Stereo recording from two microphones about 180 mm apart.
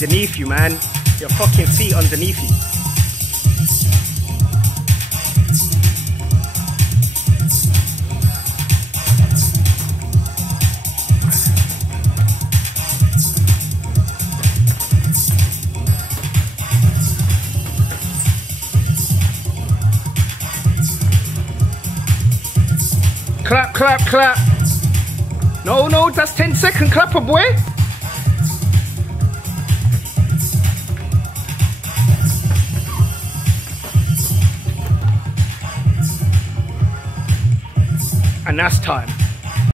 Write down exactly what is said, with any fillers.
Underneath you, man. Your fucking feet underneath you. Clap, clap, clap. No, no, that's ten second clapper, boy. And that's time.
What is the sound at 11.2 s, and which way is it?
Music, 40° right (ahead or behind).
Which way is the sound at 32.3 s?
45° right (ahead or behind).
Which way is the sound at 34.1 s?
45° right (ahead or behind).